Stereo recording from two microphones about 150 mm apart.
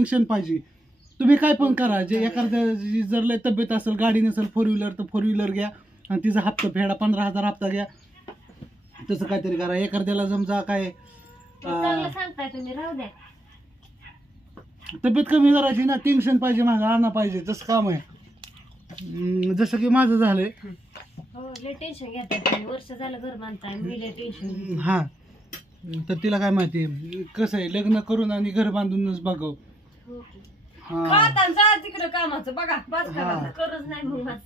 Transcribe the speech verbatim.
Function पाहिजे, तुम्ही काय पण करा. जे एखाद्या जर लय तब्येत असेल, गाडी नसेल, फोर व्हीलर तर फोर व्हीलर घ्या आणि तिचा हप्ता फेडा, पंधरा हजार हप्ता घ्या, तसं काहीतरी करा. एखाद्याला समजा काय तब्येत कमी करायची ना, टेन्शन पाहिजे माझं, आणा पाहिजे, तसं काम आहे. जसं की माझं झालंय. वर्ष झालं घर बांधताय. हा, तर तिला काय माहिती कसं आहे, लग्न करून आणि घर बांधूनच बघावं. हा, तिकडं कामाचं बघा,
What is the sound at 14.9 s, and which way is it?
Speech, 10° right (ahead or behind).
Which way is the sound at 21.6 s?
40° left (ahead or behind).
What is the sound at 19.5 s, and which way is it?
Speech, 5° right (ahead or behind).